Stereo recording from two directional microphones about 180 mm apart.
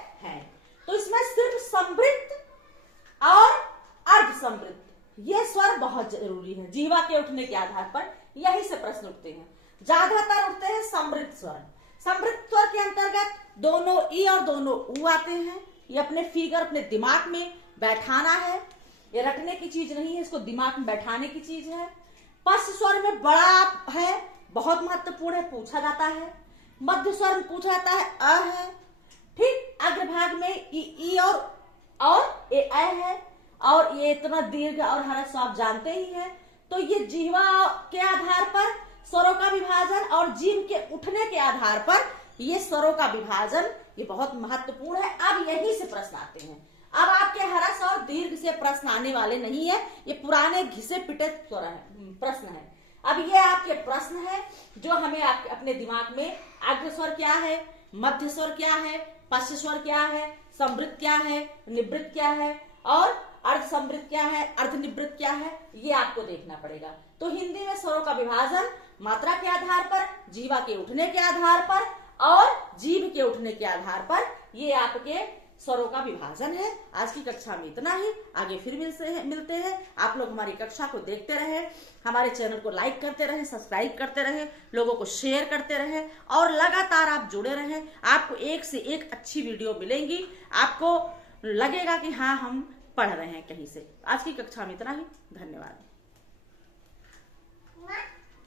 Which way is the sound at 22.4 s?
25° left (ahead or behind).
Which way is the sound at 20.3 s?
25° left (ahead or behind).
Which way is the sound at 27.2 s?
25° left (ahead or behind).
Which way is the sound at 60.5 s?
30° left (ahead or behind).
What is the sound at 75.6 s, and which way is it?
A woman's voice, 25° left (ahead or behind).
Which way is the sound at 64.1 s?
30° left (ahead or behind).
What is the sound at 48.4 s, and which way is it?
A woman's voice, 30° left (ahead or behind).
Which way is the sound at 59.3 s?
30° left (ahead or behind).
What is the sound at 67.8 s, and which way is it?
A woman's voice, 20° left (ahead or behind).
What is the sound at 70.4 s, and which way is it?
A woman's voice, 25° left (ahead or behind).